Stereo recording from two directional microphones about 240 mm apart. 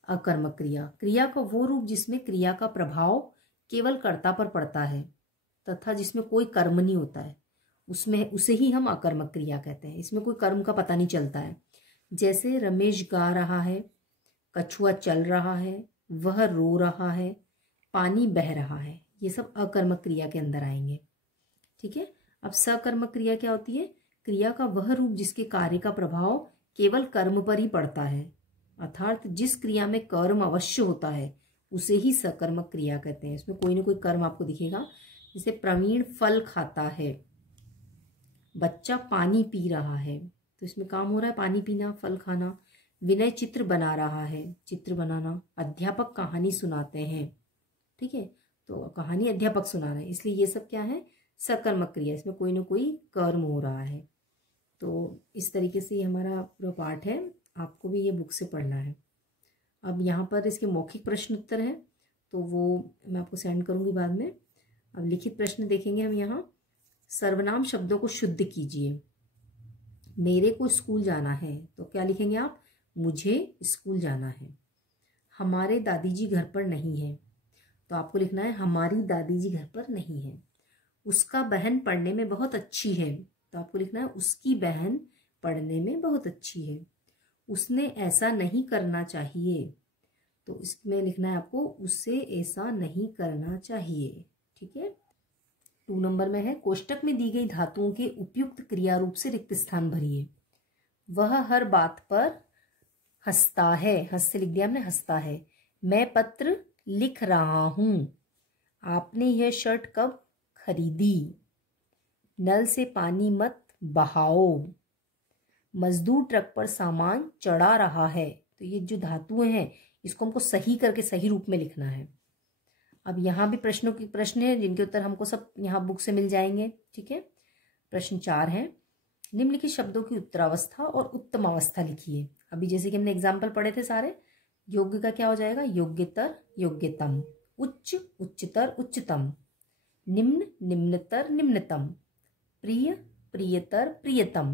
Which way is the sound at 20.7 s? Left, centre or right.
Left.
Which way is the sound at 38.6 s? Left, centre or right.
Left.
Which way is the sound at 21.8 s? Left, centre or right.
Left.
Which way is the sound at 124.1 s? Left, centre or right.
Left.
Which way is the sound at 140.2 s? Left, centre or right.
Left.